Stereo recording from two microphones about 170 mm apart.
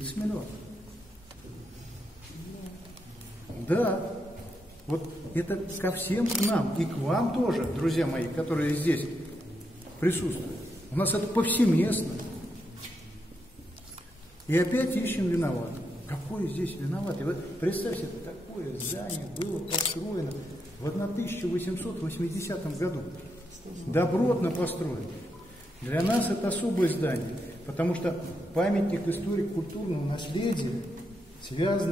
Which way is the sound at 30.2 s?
25° left (ahead or behind).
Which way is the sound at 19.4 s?
30° left (ahead or behind).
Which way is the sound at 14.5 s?
10° left (ahead or behind).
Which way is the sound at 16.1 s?
10° left (ahead or behind).